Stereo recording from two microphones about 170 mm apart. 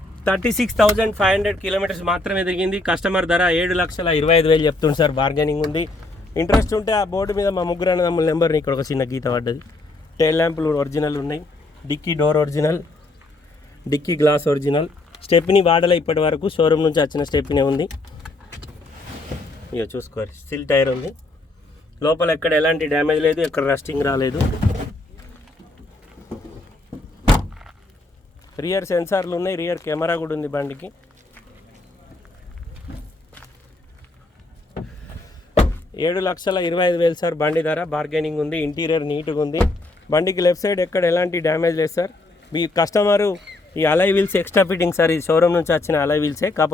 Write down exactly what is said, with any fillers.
Thirty six thousand five hundred kilometres మాత్రమే తిరిగింది. Customer ధర ఏడు లక్షల ఇరవై ఐదు వేలు చెప్తుంది సార్. బార్గెనింగ్ ఉంది. ఇంట్రెస్ట్ ఉంటే ఆ బోర్డు మీద మా ముగ్గురు అన్నదమ్ముల నెంబర్ని ఇక్కడ ఒక చిన్న గీత పడ్డది. టైల్ ల్యాంపులు ఒరిజినల్ ఉన్నాయి. Dicky door original, dicky glass original. Stepney వాడలే ఇప్పటి వరకు, షోరూమ్ నుంచి వచ్చిన స్టెప్నే ఉంది. ఇక చూసుకోవాలి. స్టిల్ టైర్ ఉంది. లోపల ఎక్కడ ఎలాంటి డ్యామేజ్ లేదు, ఎక్కడ రస్టింగ్ రాలేదు. రియర్ సెన్సార్లు ఉన్నాయి. రియర్ కెమెరా కూడా ఉంది బండికి. ఏడు లక్షల ఇరవై ఐదు వేలు సార్ బండి ధర. బార్గెనింగ్ ఉంది. ఇంటీరియర్ నీట్గా ఉంది. బండికి లెఫ్ట్ సైడ్ ఎక్కడ ఎలాంటి డ్యామేజ్ లేదు సార్. మీ కస్టమరు ఈ అలై వీల్స్ ఎక్స్ట్రా ఫిట్టింగ్ సార్. ఈ షోరూమ్ నుంచి వచ్చిన అలై వీల్సే.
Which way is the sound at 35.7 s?
25° left (ahead or behind).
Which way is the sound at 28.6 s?
20° left (ahead or behind).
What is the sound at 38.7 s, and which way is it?
Speech, 25° left (ahead or behind).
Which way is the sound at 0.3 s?
5° left (ahead or behind).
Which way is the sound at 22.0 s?
15° left (ahead or behind).